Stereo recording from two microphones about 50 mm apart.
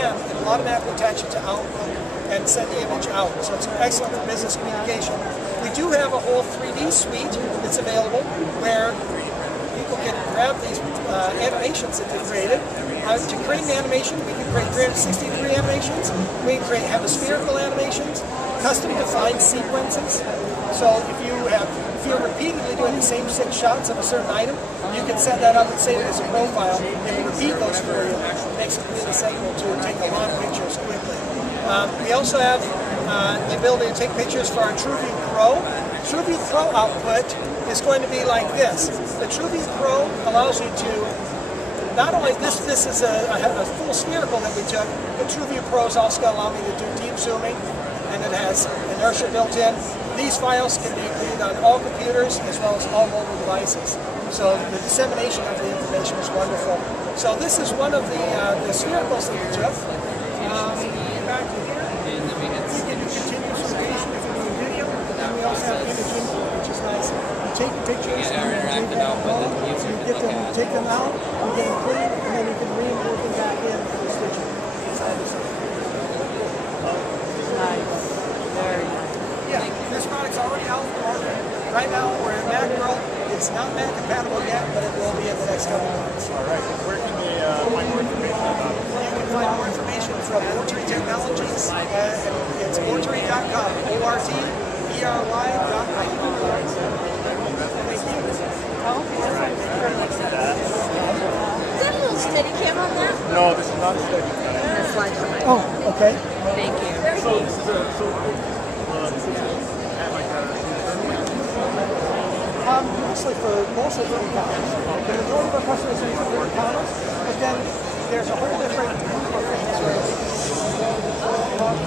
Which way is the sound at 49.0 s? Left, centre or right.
Right.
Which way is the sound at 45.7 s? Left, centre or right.
Centre.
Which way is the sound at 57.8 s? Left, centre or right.
Centre.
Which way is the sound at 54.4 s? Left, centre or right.
Right.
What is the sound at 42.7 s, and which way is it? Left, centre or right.
Speech, centre.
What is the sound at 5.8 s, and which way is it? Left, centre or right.
Speech, centre.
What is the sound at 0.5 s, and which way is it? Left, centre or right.
Speech, right.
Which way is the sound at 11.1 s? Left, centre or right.
Centre.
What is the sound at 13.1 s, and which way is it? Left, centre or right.
Speech, centre.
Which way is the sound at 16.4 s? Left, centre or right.
Centre.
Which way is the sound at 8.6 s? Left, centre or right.
Centre.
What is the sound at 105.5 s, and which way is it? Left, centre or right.
Speech, right.